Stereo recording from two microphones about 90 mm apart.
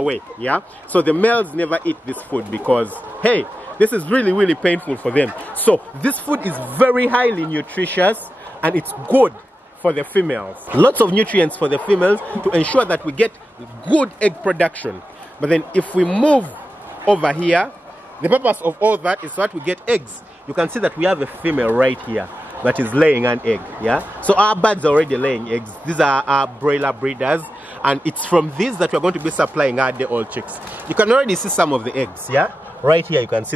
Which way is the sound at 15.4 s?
15° left (ahead or behind).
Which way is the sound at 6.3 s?
20° right (ahead or behind).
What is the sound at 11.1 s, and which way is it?
Speech, 15° left (ahead or behind).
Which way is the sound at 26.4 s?
20° right (ahead or behind).